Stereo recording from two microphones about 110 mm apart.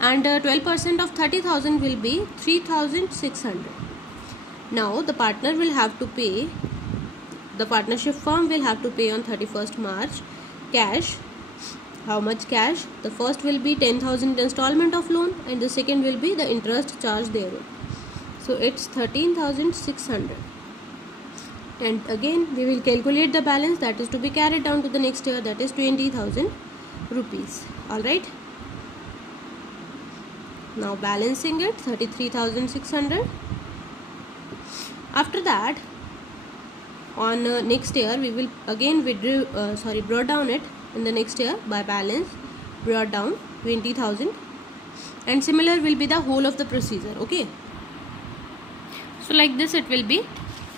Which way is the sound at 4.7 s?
25° left (ahead or behind).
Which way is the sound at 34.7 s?
25° left (ahead or behind).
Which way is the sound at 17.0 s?
25° left (ahead or behind).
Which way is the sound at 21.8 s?
30° left (ahead or behind).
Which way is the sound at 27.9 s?
25° left (ahead or behind).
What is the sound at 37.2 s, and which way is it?
Speech, 25° left (ahead or behind).